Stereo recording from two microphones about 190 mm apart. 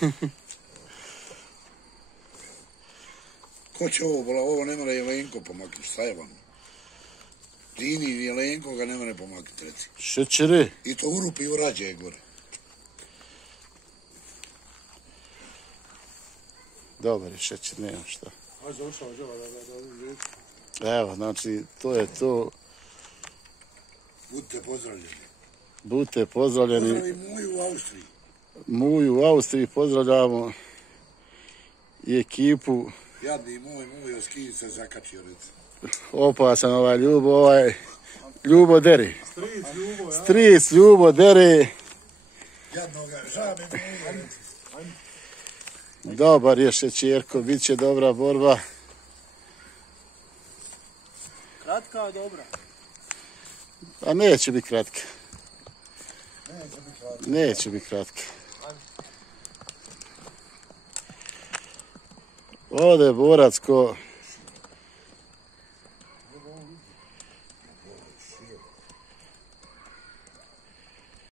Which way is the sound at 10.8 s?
50° left (ahead or behind).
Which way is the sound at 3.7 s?
55° left (ahead or behind).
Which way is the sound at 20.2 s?
Centre (ahead or behind).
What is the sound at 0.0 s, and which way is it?
Speech, centre (ahead or behind).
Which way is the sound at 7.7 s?
55° left (ahead or behind).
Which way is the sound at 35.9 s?
10° left (ahead or behind).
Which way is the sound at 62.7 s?
Centre (ahead or behind).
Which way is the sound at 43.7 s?
10° left (ahead or behind).